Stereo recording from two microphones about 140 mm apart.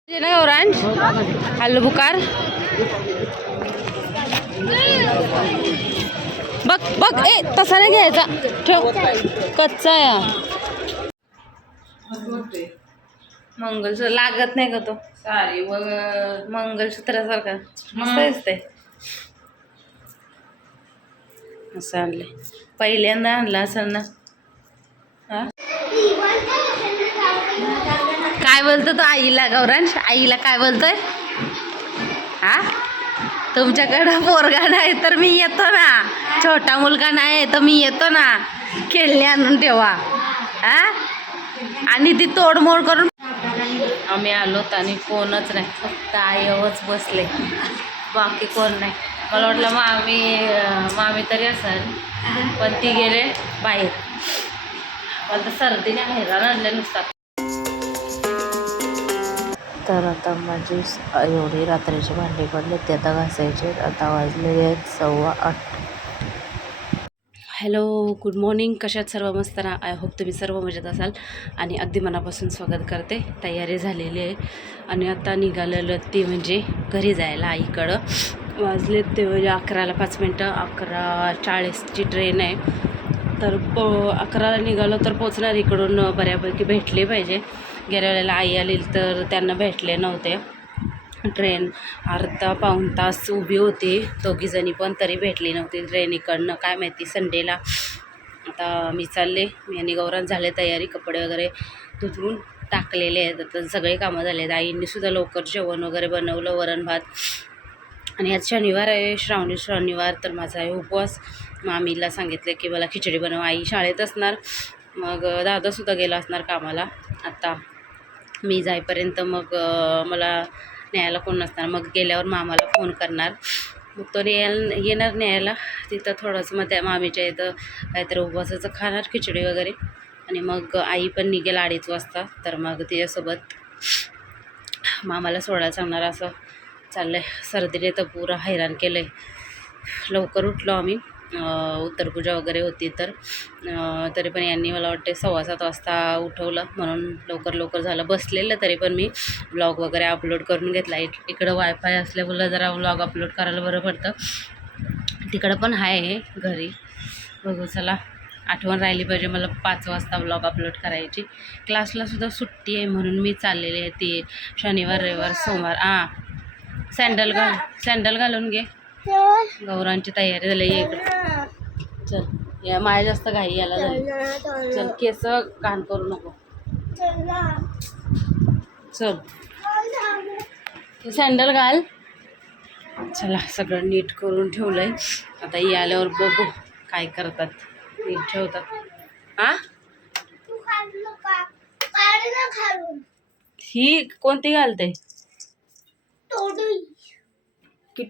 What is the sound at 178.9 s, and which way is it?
Speech, 5° left (ahead or behind).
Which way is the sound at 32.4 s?
20° left (ahead or behind).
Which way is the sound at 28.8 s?
15° left (ahead or behind).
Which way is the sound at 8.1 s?
40° left (ahead or behind).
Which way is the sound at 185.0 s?
Centre (ahead or behind).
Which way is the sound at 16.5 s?
5° left (ahead or behind).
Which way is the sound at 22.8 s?
10° left (ahead or behind).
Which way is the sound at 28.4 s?
Centre (ahead or behind).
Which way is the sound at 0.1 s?
20° left (ahead or behind).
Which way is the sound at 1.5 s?
20° left (ahead or behind).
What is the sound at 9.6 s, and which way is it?
Speech, 50° left (ahead or behind).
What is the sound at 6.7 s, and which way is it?
Speech, 25° left (ahead or behind).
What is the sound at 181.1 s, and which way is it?
A woman's voice, 30° left (ahead or behind).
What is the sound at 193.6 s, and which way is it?
A woman's voice, 10° left (ahead or behind).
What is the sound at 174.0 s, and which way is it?
A woman's voice, 10° right (ahead or behind).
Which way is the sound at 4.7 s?
65° left (ahead or behind).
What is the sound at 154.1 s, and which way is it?
Speech, 5° right (ahead or behind).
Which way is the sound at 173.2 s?
50° left (ahead or behind).